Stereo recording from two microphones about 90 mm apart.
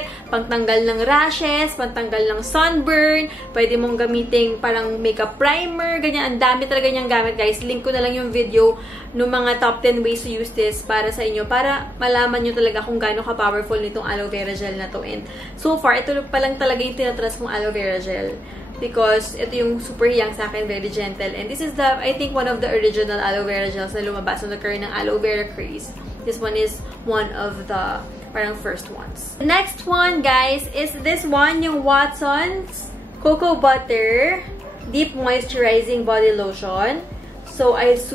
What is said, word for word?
pantanggal ng rashes, pantanggal ng sunburn, pwede mong gamitin parang makeup primer, ganyan. Ang dami talaga niyang gamit, guys. Link ko na lang yung video ng mga top ten ways to use this para sa inyo, para malaman nyo talaga kung gaano ka-powerful nitong aloe vera gel na to. And so far, ito pa lang talaga yung tinatras kong aloe vera gel. Because ito yung super young sa akin, very gentle. And this is the, I think, one of the original aloe vera gels na lumabas na nagkaroon ng aloe vera craze. This one is one of the parang first ones. The next one, guys, is this one, yung Watson's Cocoa Butter Deep Moisturizing Body Lotion. So, I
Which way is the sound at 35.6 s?
10° left (ahead or behind).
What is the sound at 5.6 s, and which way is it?
A woman's voice, 15° right (ahead or behind).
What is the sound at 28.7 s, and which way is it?
A woman's voice, 10° right (ahead or behind).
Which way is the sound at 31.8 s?
10° left (ahead or behind).